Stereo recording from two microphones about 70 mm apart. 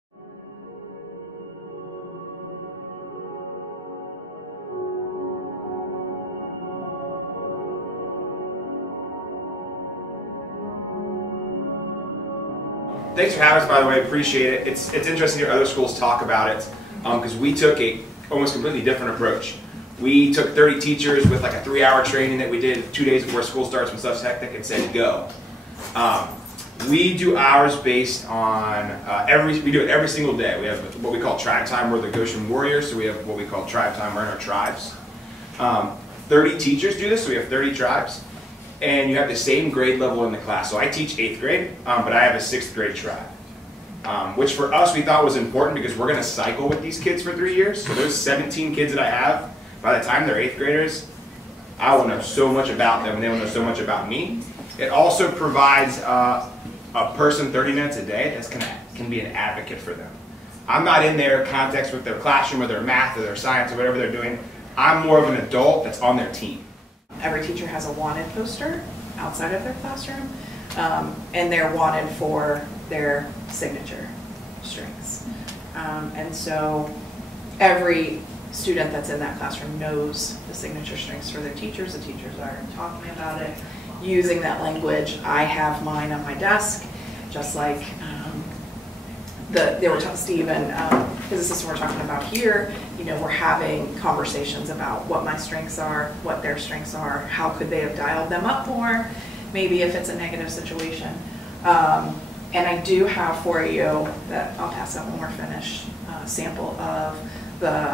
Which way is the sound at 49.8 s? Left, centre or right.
Centre.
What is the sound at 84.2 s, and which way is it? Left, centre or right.
Speech, centre.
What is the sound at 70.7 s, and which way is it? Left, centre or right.
Speech, centre.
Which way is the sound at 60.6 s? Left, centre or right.
Centre.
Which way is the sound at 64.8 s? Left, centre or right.
Centre.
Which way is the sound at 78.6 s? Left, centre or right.
Centre.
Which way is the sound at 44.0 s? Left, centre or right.
Centre.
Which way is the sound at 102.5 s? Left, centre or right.
Centre.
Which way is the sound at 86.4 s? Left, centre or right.
Centre.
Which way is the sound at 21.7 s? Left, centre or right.
Centre.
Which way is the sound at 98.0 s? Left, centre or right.
Centre.